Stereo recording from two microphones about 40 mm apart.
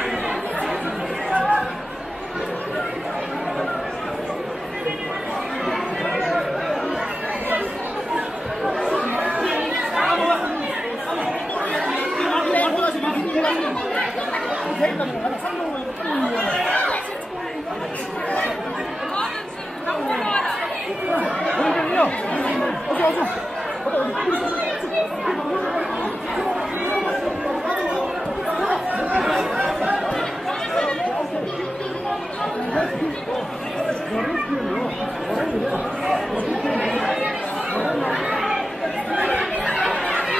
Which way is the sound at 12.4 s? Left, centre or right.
Left.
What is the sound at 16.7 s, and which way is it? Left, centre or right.
Chatter, left.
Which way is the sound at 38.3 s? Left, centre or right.
Centre.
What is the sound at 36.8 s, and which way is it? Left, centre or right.
Chatter, centre.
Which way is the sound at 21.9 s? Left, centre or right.
Left.